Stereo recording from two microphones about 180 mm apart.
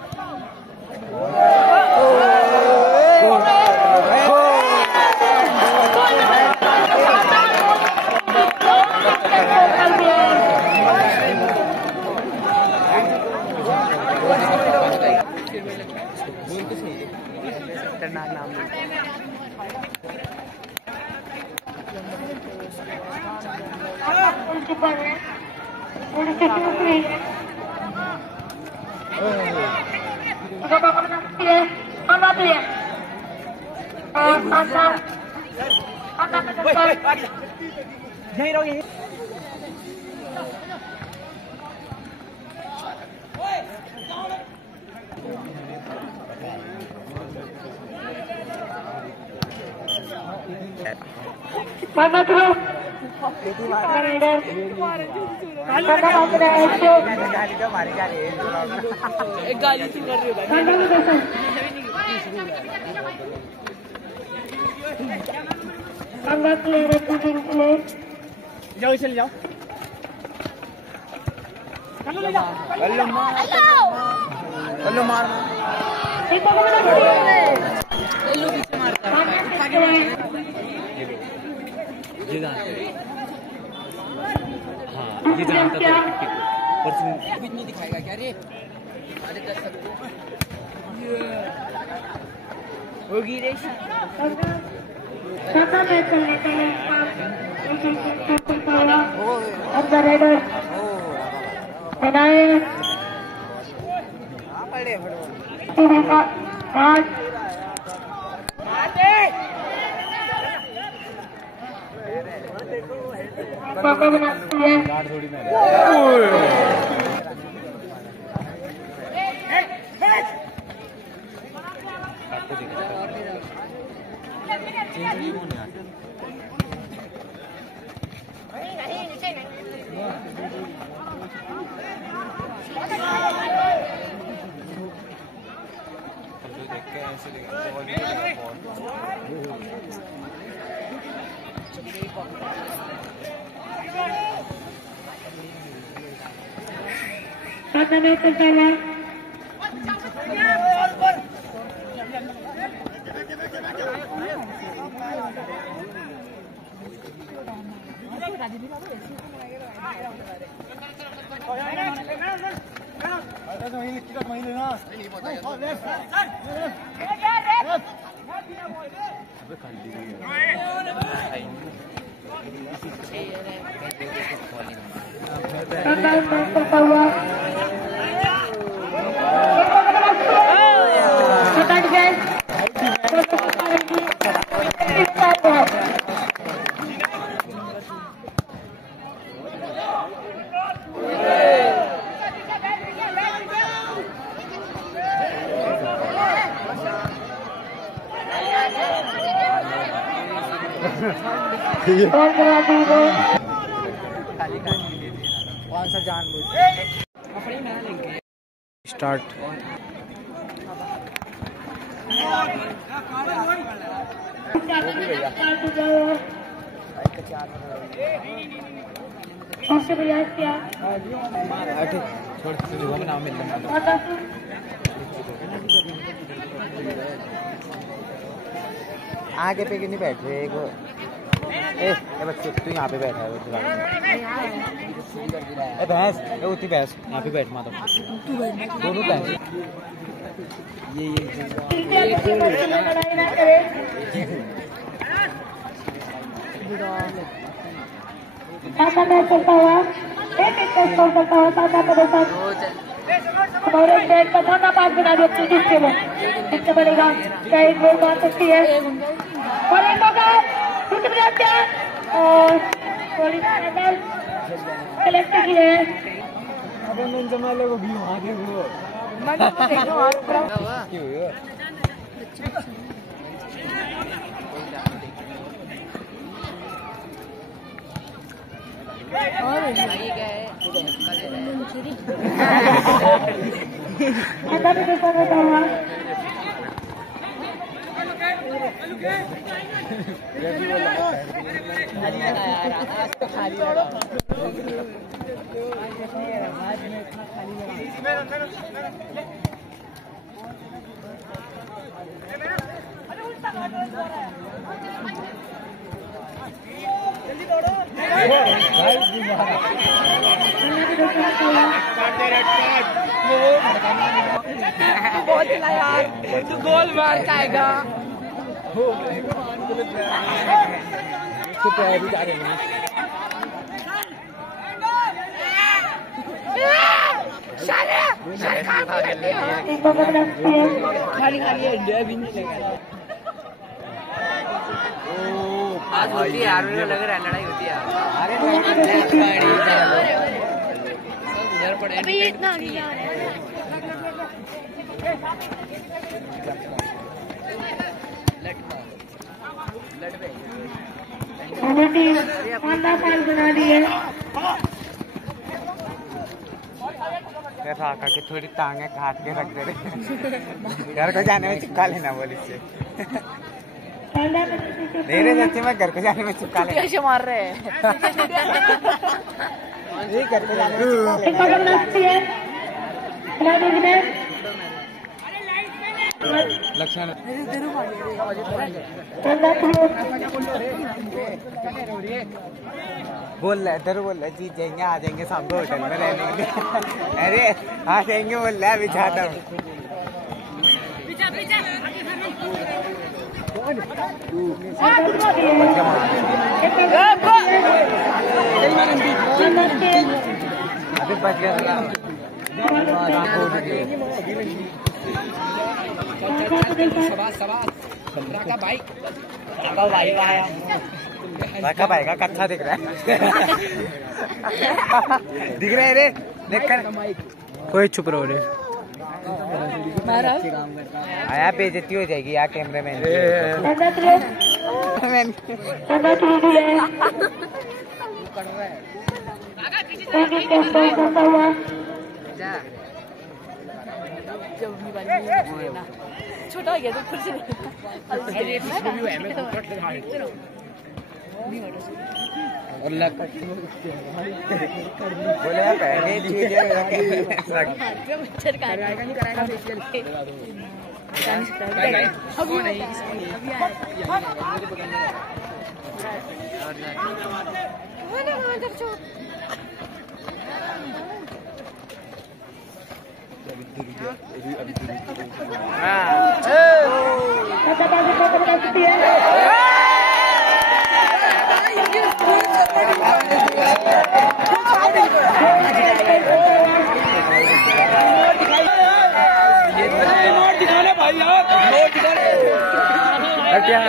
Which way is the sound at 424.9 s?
20° left (ahead or behind).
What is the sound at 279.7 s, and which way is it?
Speech, 10° left (ahead or behind).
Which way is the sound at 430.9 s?
Centre (ahead or behind).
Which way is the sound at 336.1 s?
10° left (ahead or behind).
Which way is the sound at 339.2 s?
65° right (ahead or behind).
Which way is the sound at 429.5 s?
65° right (ahead or behind).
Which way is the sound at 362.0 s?
15° right (ahead or behind).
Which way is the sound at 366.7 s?
25° right (ahead or behind).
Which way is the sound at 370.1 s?
45° left (ahead or behind).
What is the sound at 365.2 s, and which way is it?
Speech, 5° left (ahead or behind).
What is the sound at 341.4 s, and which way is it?
Run, 60° right (ahead or behind).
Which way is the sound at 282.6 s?
35° left (ahead or behind).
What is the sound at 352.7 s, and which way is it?
A man's voice, 45° left (ahead or behind).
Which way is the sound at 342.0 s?
35° right (ahead or behind).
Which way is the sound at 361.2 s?
30° right (ahead or behind).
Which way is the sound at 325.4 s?
30° right (ahead or behind).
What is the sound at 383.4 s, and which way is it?
A man's voice, 15° left (ahead or behind).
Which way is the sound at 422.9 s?
25° right (ahead or behind).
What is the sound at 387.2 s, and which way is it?
Speech, 25° right (ahead or behind).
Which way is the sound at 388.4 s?
5° left (ahead or behind).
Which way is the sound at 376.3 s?
30° left (ahead or behind).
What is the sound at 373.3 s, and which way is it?
Speech, 10° left (ahead or behind).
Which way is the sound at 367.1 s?
10° right (ahead or behind).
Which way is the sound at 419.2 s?
30° right (ahead or behind).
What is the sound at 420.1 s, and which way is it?
A woman's voice, 60° right (ahead or behind).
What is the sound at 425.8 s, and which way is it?
Speech, centre (ahead or behind).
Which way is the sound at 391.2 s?
80° right.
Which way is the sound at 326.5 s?
25° right (ahead or behind).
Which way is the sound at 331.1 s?
40° left (ahead or behind).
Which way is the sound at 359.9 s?
55° right (ahead or behind).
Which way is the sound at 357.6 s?
25° right (ahead or behind).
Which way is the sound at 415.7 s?
25° right (ahead or behind).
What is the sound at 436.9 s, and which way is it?
Speech, 35° right (ahead or behind).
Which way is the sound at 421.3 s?
5° left (ahead or behind).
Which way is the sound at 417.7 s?
15° right (ahead or behind).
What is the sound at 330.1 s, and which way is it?
Speech, 20° left (ahead or behind).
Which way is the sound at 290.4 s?
60° left (ahead or behind).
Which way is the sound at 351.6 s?
25° left (ahead or behind).